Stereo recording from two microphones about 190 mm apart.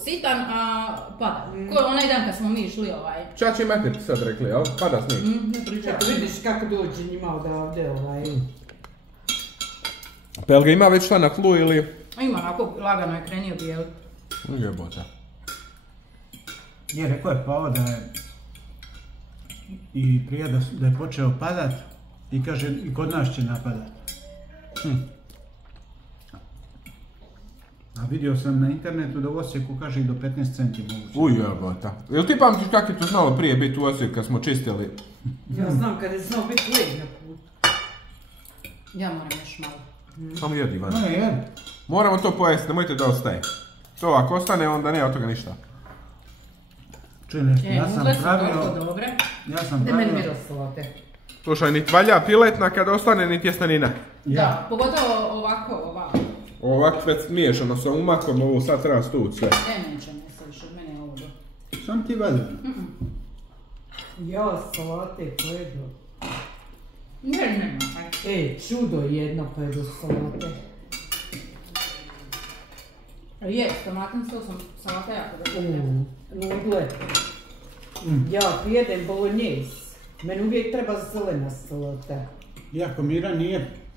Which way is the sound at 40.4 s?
15° left (ahead or behind).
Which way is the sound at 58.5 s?
50° left (ahead or behind).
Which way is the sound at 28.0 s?
10° right (ahead or behind).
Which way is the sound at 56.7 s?
30° left (ahead or behind).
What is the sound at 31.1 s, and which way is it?
Speech, 15° left (ahead or behind).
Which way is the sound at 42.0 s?
20° left (ahead or behind).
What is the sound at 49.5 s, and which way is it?
Dishes, 10° right (ahead or behind).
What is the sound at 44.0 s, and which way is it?
Speech, 5° left (ahead or behind).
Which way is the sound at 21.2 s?
5° left (ahead or behind).